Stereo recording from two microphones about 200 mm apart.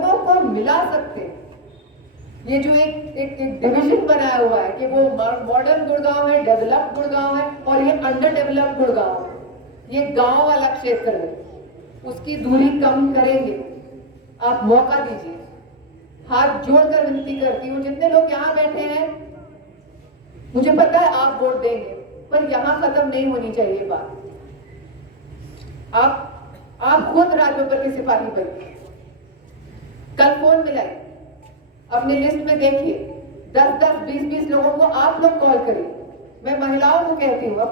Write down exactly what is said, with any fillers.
को मिला सकते। ये जो एक एक, एक डिवीजन बनाया हुआ है कि वो मॉडर्न गुड़गांव है, डेवलप्ड गुड़गांव है और ये अंडर डेवलप्ड गुड़गांव है, ये गांव वाला क्षेत्र है, उसकी दूरी कम करेंगे। आप मौका दीजिए। हाथ जोड़कर विनती करती हूँ, जितने लोग यहाँ बैठे हैं मुझे पता है आप वोट देंगे, पर यहाँ खत्म नहीं होनी चाहिए बात। आप आप खुद राजबब्बर के सिपाही बनिए। कल फोन मिलाइए, अपने लिस्ट में देखिए, दस दस बीस बीस लोगों को आप लोग कॉल करिए। मैं महिलाओं को कहती हूँ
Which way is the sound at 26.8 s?
20° left (ahead or behind).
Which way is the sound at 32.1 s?
25° left (ahead or behind).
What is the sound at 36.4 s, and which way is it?
A man's voice, 20° left (ahead or behind).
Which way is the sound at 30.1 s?
20° left (ahead or behind).